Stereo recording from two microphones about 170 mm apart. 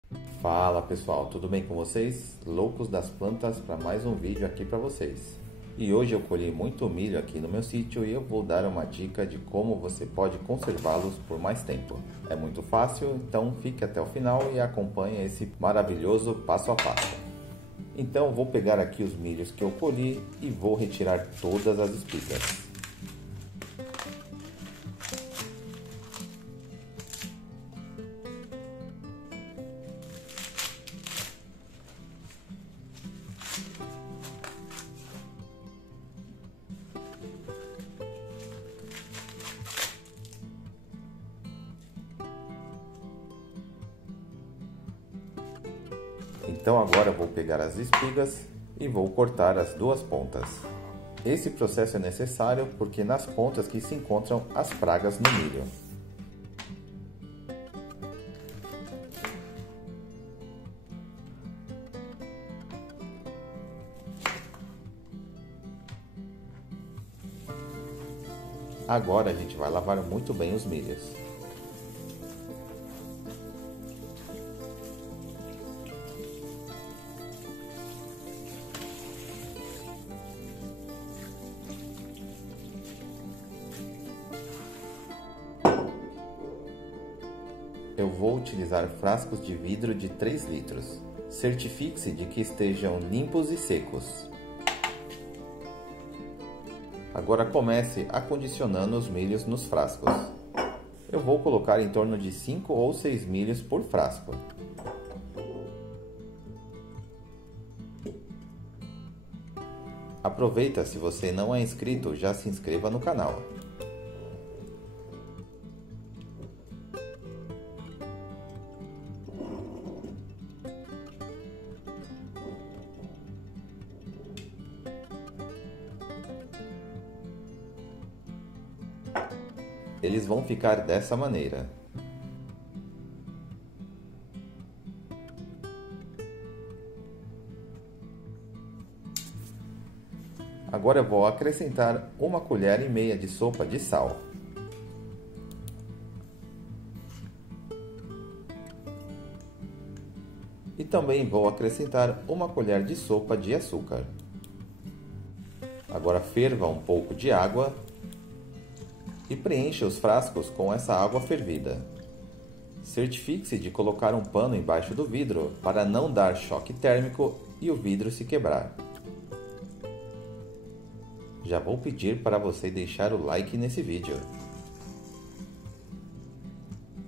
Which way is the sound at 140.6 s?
30° right (ahead or behind).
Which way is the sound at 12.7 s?
30° right (ahead or behind).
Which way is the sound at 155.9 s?
35° right (ahead or behind).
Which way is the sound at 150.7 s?
35° right (ahead or behind).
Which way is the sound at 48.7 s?
30° right (ahead or behind).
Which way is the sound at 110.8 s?
35° right (ahead or behind).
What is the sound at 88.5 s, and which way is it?
Speech, 30° right (ahead or behind).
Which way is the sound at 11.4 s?
30° right (ahead or behind).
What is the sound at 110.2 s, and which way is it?
Speech, 35° right (ahead or behind).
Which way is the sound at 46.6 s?
30° right (ahead or behind).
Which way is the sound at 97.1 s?
30° right (ahead or behind).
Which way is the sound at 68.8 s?
35° right (ahead or behind).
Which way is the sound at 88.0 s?
30° right (ahead or behind).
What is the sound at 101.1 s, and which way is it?
Speech, 30° right (ahead or behind).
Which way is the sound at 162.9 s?
35° right (ahead or behind).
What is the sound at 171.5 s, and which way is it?
Speech, 35° right (ahead or behind).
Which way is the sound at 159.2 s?
35° right (ahead or behind).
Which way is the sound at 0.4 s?
30° right (ahead or behind).